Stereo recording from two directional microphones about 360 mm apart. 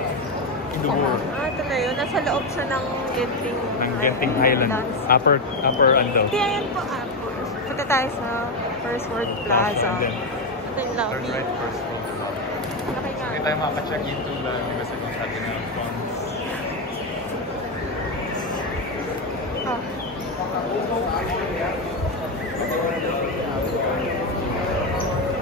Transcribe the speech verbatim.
Ah, tuloy yun. Nasa loob siya ng Genting. Ng Genting Highlands. Upper, upper ano? Hindi, ayan po, upper. Punta tayo sa First World Plaza. Ito yung lobby. Third right, First World Plaza. Hindi tayo makacheck into lang. Hindi ba sa sabi na funds. Oh.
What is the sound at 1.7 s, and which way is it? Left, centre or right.
Speech, centre.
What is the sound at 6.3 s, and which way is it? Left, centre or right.
Speech, centre.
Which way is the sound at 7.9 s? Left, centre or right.
Centre.